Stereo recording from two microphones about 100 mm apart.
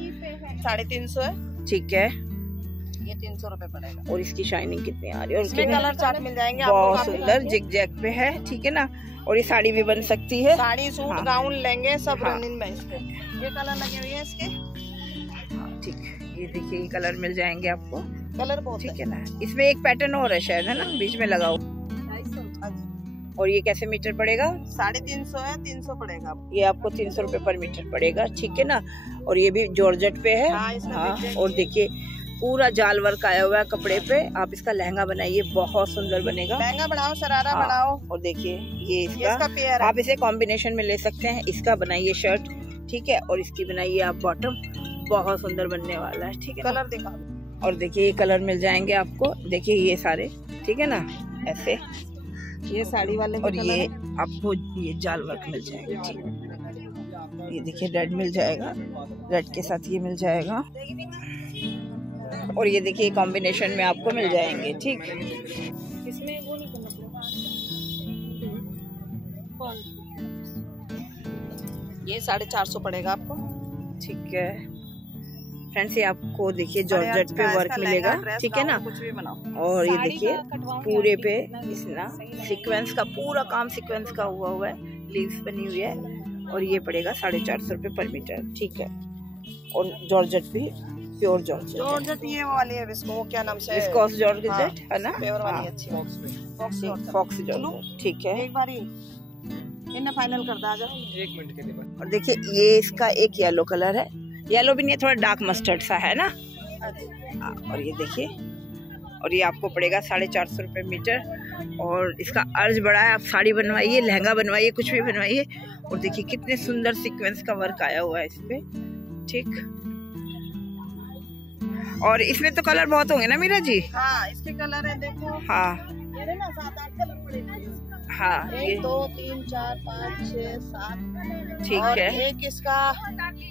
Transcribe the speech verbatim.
साढ़े तीन सौ है। ठीक है, ये तीन सौ रुपए पड़ेगा। और इसकी शाइनिंग कितनी आ रही है, और इसमें कलर चार्ट मिल जाएंगे, बहुत सुंदर जिग जैग पे है। ठीक है ना, और ये साड़ी भी बन सकती है, साड़ी सूट हाँ। गाउन लेंगे सब हाँ। रनिंग में इसके ये कलर लगे हुए हैं इसके। ठीक है, ये देखिए ये कलर मिल जाएंगे आपको, कलर बहुत ठीक है ना। इसमें एक पैटर्न और है शायद, है ना, बीच में लगाओ। और ये कैसे मीटर पड़ेगा? साढ़े तीन सौ है, तीन सौ पड़ेगा। ये आपको तीन सौ रुपए पर मीटर पड़ेगा। ठीक है ना, और ये भी जॉर्जेट पे है हाँ, हाँ। और देखिए पूरा जाल वर्क आया हुआ है कपड़े पे। आप इसका लहंगा बनाइए, बहुत सुंदर बनेगा। लहंगा बनाओ, शरारा हाँ। बनाओ। और देखिए ये इसका, ये इसका पेयर आप इसे कॉम्बिनेशन में ले सकते हैं। इसका बनाइए शर्ट, ठीक है, और इसकी बनाइए आप बॉटम, बहुत सुंदर बनने वाला है। ठीक है, कलर दिखाओ। और देखिए ये कलर मिल जाएंगे आपको, देखिए ये सारे, ठीक है ना, ऐसे ये साड़ी वाले, और ये आपको ये जाल वर्क मिल जाएगा। ठीक है, ये देखिए रेड मिल जाएगा, रेड के साथ ये मिल जाएगा, और ये देखिए कॉम्बिनेशन में आपको मिल जाएंगे। ठीक, इसमें वो नहीं करना ये साढ़े चार सौ पड़ेगा आपको। ठीक है फ्रेंड्स, ये आपको देखिए जॉर्जेट पे वर्क मिलेगा। ठीक है ना, कुछ भी बनाओ। और ये देखिए पूरे पे इस ना सीक्वेंस का पूरा काम सीक्वेंस का हुआ हुआ है, लीव्स बनी हुई है, और ये पड़ेगा साढ़े चार सौ रुपये पर मीटर। ठीक है, और जॉर्जेट भी प्योर जॉर्जेट, जॉर्जेट ये वाली है, इसको वो क्या नाम से, विस्कोस जॉर्जेट है ना, प्योर वाली अच्छी फॉक्स जॉर्जेट। ठीक है, एक बार इन्हें फाइनल कर दो, एक मिनट के लिए। और देखिए ये इसका एक येलो कलर है, येलो भी नहीं है, थोड़ा डार्क मस्टर्ड सा है ना। और ये देखिए, और ये आपको पड़ेगा साढ़े चार सौ रुपये मीटर। और इसका अर्ज बड़ा है, आप साड़ी बनवाइए, लहंगा बनवाइए, कुछ भी बनवाइए। और देखिए कितने सुंदर सीक्वेंस का वर्क आया हुआ है इस पे। ठीक, और इसमें तो कलर बहुत होंगे ना मीरा जी? हाँ, इसके कलर है देखो। हाँ, ये ना सात आठ कलर पड़ेंगे। हाँ, एक दो तीन चार पाँच छः सात। ठीक है, एक इसका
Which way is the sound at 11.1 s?
10° right (ahead or behind).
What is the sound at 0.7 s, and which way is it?
Speech, 25° right (ahead or behind).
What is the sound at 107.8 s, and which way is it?
Speech, 10° left (ahead or behind).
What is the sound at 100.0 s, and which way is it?
Speech, 50° right (ahead or behind).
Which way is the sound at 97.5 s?
50° right (ahead or behind).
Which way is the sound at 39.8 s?
10° right (ahead or behind).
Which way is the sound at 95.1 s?
55° right (ahead or behind).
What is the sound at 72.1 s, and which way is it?
Speech, 40° right (ahead or behind).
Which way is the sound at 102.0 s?
30° right (ahead or behind).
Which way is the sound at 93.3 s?
40° right (ahead or behind).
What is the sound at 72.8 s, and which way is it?
Speech, 35° right (ahead or behind).